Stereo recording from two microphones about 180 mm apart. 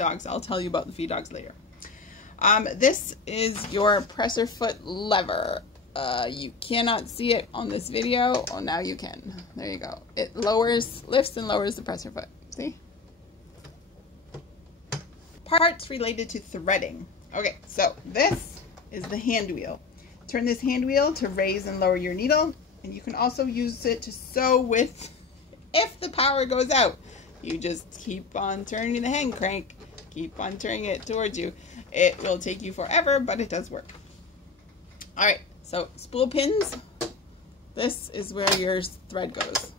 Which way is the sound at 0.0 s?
40° left (ahead or behind).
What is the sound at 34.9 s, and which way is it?
Speech, 45° left (ahead or behind).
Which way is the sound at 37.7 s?
30° left (ahead or behind).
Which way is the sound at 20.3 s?
55° left (ahead or behind).